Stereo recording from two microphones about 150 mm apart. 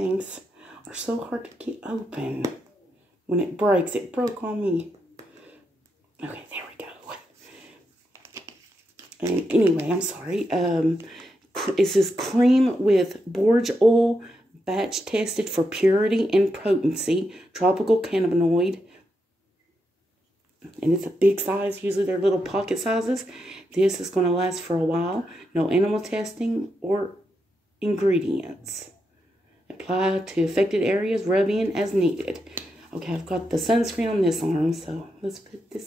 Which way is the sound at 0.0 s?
10° right (ahead or behind).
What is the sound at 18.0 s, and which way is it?
Speech, 5° right (ahead or behind).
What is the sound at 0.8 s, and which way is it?
Speech, 5° right (ahead or behind).